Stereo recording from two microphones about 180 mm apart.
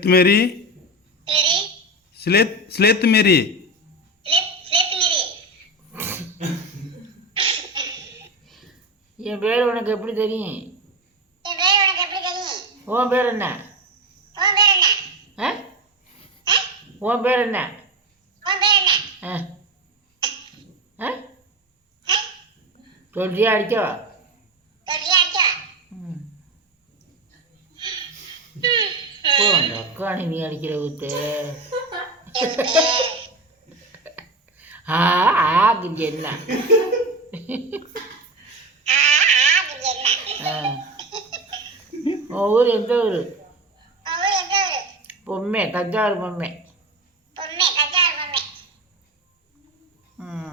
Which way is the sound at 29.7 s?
10° right (ahead or behind).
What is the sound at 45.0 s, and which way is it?
Speech, 10° right (ahead or behind).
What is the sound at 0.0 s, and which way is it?
A man's voice, 60° left (ahead or behind).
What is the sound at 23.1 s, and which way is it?
Speech, 10° right (ahead or behind).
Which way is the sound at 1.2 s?
30° right (ahead or behind).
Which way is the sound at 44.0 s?
25° right (ahead or behind).